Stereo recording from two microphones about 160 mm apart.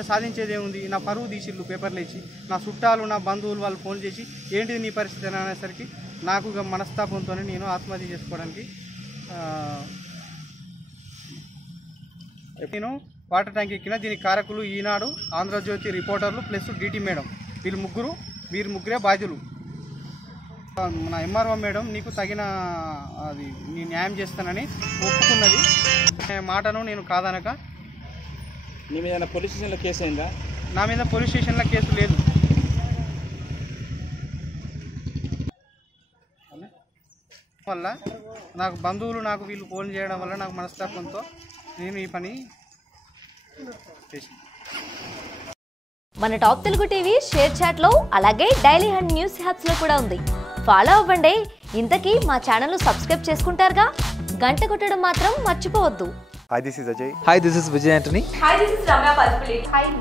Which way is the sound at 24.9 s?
75° right (ahead or behind).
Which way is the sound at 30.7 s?
5° left (ahead or behind).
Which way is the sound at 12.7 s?
5° left (ahead or behind).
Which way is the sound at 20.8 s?
5° left (ahead or behind).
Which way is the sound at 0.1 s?
Centre (ahead or behind).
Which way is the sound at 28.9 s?
40° left (ahead or behind).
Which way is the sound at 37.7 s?
Centre (ahead or behind).